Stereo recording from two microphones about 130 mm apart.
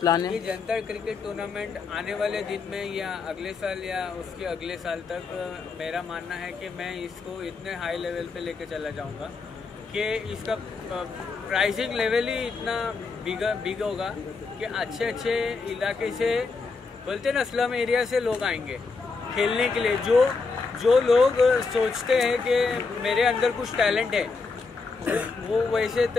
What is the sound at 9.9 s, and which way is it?
Speech, 5° right (ahead or behind).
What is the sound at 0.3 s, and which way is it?
Speech, 5° right (ahead or behind).